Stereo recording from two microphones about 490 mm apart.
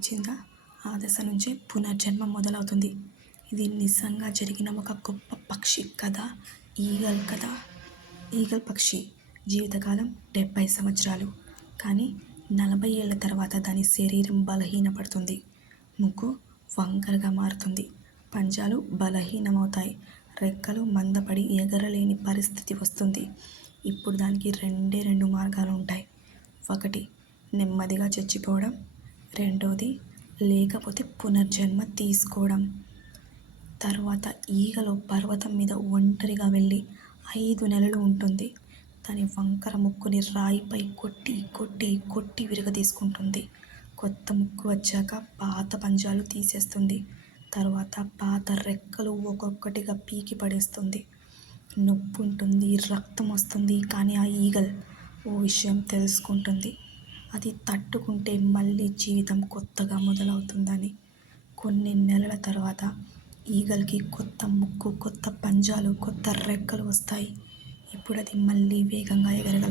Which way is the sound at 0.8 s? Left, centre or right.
Right.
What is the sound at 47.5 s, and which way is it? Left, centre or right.
Speech, right.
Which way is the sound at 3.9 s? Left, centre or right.
Right.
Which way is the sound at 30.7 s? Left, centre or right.
Right.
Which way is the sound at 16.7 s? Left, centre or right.
Right.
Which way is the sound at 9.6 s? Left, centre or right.
Right.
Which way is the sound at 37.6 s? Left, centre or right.
Right.